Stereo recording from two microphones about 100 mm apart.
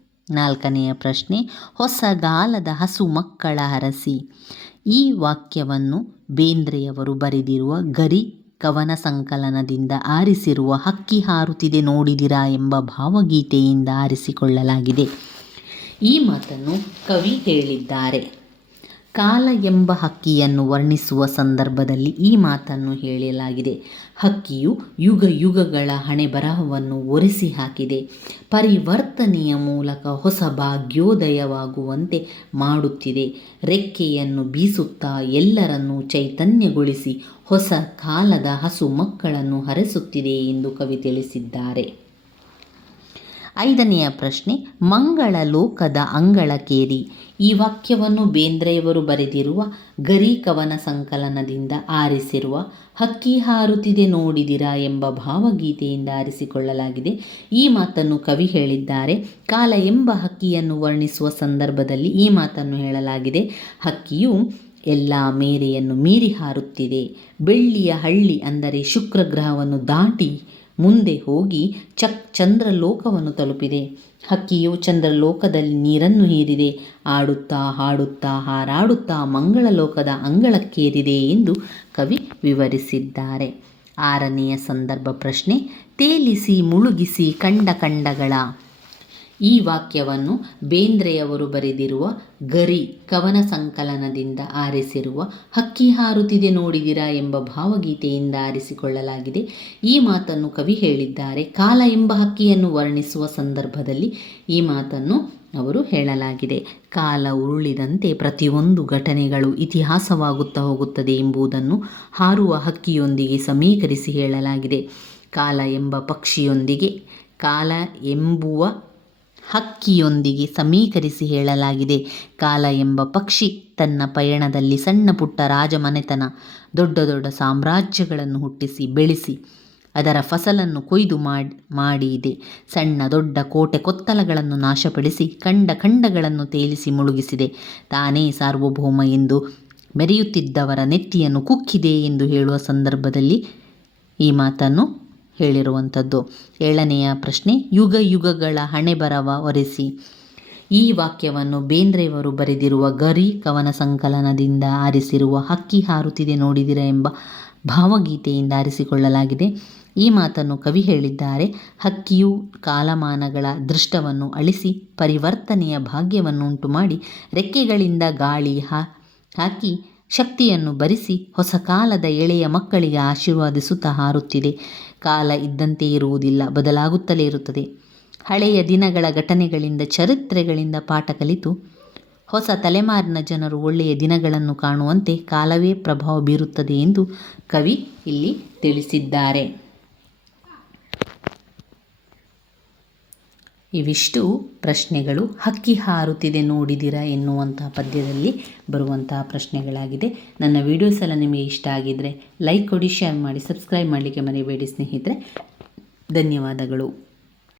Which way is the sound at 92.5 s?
45° left (ahead or behind).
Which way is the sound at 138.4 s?
30° left (ahead or behind).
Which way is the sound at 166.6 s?
30° left (ahead or behind).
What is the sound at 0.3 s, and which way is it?
Speech, 40° left (ahead or behind).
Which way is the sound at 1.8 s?
25° left (ahead or behind).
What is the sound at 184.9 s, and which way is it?
A woman's voice, 30° left (ahead or behind).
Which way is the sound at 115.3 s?
30° left (ahead or behind).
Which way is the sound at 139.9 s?
30° left (ahead or behind).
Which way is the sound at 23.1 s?
40° left (ahead or behind).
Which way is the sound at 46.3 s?
30° left (ahead or behind).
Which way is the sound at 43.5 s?
30° left (ahead or behind).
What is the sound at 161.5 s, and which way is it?
A woman's voice, 30° left (ahead or behind).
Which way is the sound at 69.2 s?
30° left (ahead or behind).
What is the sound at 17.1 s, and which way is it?
A woman's voice, 50° left (ahead or behind).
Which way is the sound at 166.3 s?
15° left (ahead or behind).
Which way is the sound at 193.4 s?
35° left (ahead or behind).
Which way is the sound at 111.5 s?
30° left (ahead or behind).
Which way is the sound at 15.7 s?
35° left (ahead or behind).